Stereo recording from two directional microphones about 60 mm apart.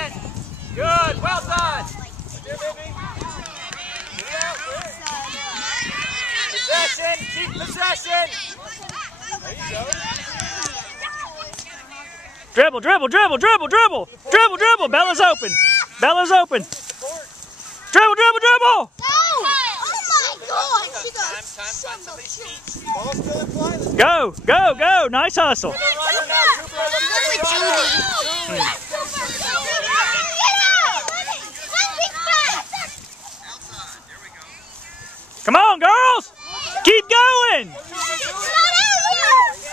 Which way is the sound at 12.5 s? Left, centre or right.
Centre.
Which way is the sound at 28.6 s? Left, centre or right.
Right.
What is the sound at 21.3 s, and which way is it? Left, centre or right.
Speech, centre.